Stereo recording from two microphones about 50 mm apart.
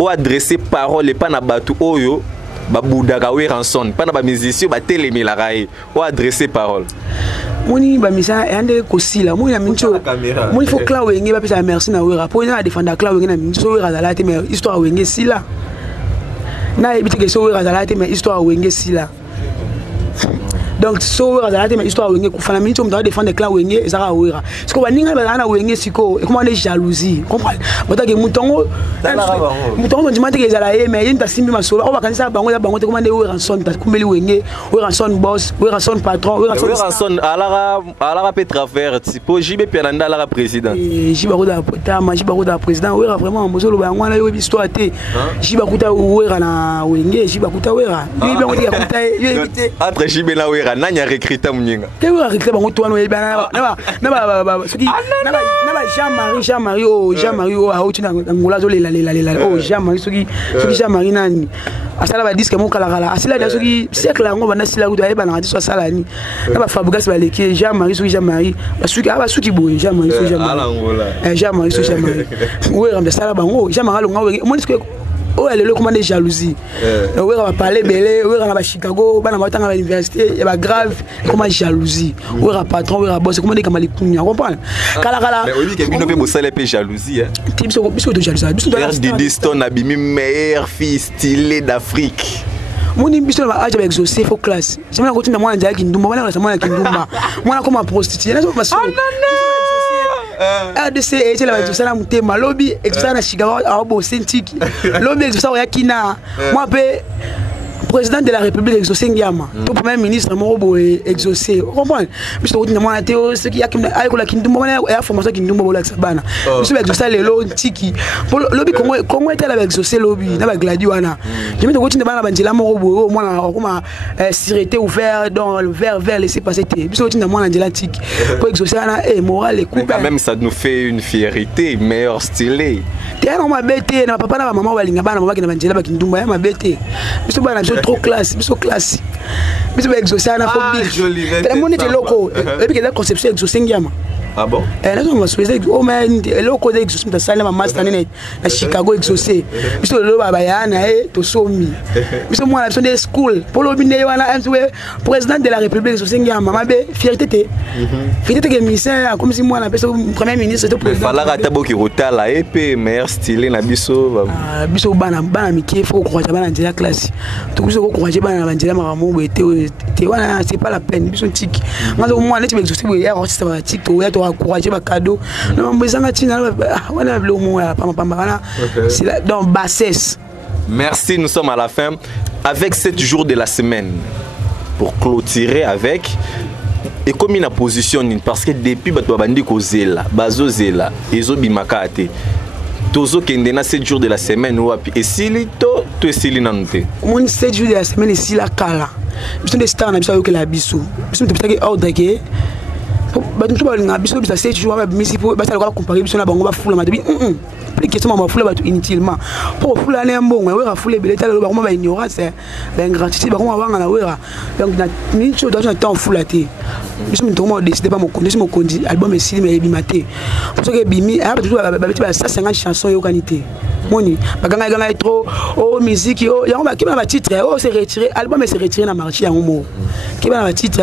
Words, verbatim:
ou adresser parole pas na batu oyo ba boudaka we ranson pas na ba musicien ba telemi la raé ou adresser parole moni ba misa ande kosila moni na mincho moni faut cla wenge ba pesa merci na wera po na défendre cla wenge na mincho wera za la te mais histoire wenge sila na ebiti ke so wera za la te mais histoire wenge sila donc so wera za la te mais histoire wenge ku fana mincho mdo défendre cla wenge za ra wera parce que ba ninga ba na wenge siko et comment les jalousie comprendre bota ke mutongo mutongo ndimate ke za la e mais yinta simbi masolo o ba kanisa bango ya bango te comment de wera son ta kumbeli wenge wera son boss wera son patron wera son alara alara peut travers tipo jibe piananda alara président jiba ko da ta ma jiba ko da président wera vraiment mosolo ba ngwana yo histoire te jiba kuta wera na wenge jiba kuta wera yi bango te kuta yo éviter entre jibe na wera nanya recruter munyinga ke wera recruter bango to wana na na na ba soki na na Jean-Marie Jean-Marie oh Jean-Marie oh a utina ngola zo lela lela lela oh Jean-Marie soki soki Jean-Marie nani asala ba disque mon kala kala asila da soki siècle ngo bana sila kuto ayeba na so sala ni na ba Fabregas ba leki Jean-Marie soki Jean-Marie ba soki aba soki boye Jean-Marie soki Jean-Marie eh Jean-Marie soki Jean-Marie ouais rambe sala bango Jean-Marie ngo mo disque oh elle le commande jalousie ouais on va parler belé ouais on va Chicago bana matanga à l'université il ba grave comment jalousie ouais patron ouais boss comment des kamali kunya comprendre kala kala mais oui que bino pe bosala pe jalousie hein type so biso de jalousie biso de Diston abimi meilleure fille stylée d'Afrique moni biso ba aja ba exaucer faut classe c'est moi continue moi ndia ki ndumba bana la moi ki ndumba moi comme prostituée na so pas A D C et la exaucer na mutema lobby exaucer na Chicago a bo sentiki lobby exaucer ya kina moi pe président de la République exaucer ngama tout premier ministre mo bo exaucer comprendre biso continue moi te ce qui ya kim ay ko la kindumba bana ya formation kindumba bo la sabana biso exaucer lelo ntiki lobby kongo kongo était la exaucer lobby na ba gladi wana je me continue bana banjela mo bo moi comme sécurité ouvert dans le vert vert laisser passer te biso continue moi na ntiki pour exaucer na et moral et coup quand même ça nous fait une fierté meilleur stylé t'es non ma bête na papa na maman balinga bana mama ki na banjela ba kindumba ya ma bête biso bana trop classe biso classe biso ba exaucer na phobie tellement mon était loco et puis que la conception exaucer ngama ah bon eh là on va souhaiter oh mais loco exaucer ta salle ma master net na Chicago exaucer biso lo baba yana eh to somi biso moi la de school pour le bine wana président de la République exaucer ngama ma be fierté te fierté que ministère comme si moi la personne premier ministre to président fala ka tabo ki rotala et puis meilleur stylé na biso ah biso bana bana miki faut croiser bana de la classe to biso ko croiser bana banjela maramu te te wana c'est pas la peine biso tic moi moi net exaucer ya artiste ba tic to ya to encourager ba cadeau non mbezanga tina wana le mo ya pamba pamba c'est là donc bassesse. Merci, nous sommes à la fin avec sept jours de la semaine pour clôturer avec et comme une position parce que depuis bato bandi ko zela bazo zela ezo bimaka ate tozo kende na sept jours de la semaine wapi esili to to esili nanute mon sept jours de la semaine ici la kala biso de star na biso yo ke la biso biso te pitaki ordre ke ba tu ba nga biso biso sept jours ba misi po ba sala ko comparer biso na bango ba fula matabi mm plus question ma fula ba tu inutilement pour fula na mbongo we ra fula belé tala ba ko ba ignorance ba ingratitude ba ko ba nga na wera donc na ni cho dans un temps fula te biso mi to mo décider pas mon condition mon condi album esili mais bimate pour ce que bimi a ba tu ba ba cent cinquante chansons yo qualité moni ba ganga ganga trop oh musique yo ya on ba ki ba titre oh c'est retiré album c'est retiré na marché ya mo ki ba na titre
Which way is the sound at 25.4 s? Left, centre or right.
Centre.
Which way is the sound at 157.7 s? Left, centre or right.
Centre.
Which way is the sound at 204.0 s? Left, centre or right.
Centre.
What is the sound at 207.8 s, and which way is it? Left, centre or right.
Speech, centre.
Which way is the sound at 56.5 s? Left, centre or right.
Left.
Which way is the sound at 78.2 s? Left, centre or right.
Left.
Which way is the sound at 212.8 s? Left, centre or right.
Right.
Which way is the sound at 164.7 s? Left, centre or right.
Centre.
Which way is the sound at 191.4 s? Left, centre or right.
Centre.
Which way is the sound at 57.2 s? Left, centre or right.
Centre.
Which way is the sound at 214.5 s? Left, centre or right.
Right.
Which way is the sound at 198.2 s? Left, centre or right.
Centre.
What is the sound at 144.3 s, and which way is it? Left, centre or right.
Speech, centre.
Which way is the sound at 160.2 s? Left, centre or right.
Centre.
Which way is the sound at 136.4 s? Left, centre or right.
Centre.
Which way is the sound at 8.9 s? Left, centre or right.
Centre.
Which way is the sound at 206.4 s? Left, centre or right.
Centre.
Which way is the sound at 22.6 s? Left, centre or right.
Centre.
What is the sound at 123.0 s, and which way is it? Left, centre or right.
Speech, centre.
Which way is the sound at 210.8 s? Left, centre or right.
Right.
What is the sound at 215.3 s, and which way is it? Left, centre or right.
Speech, right.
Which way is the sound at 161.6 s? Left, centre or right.
Centre.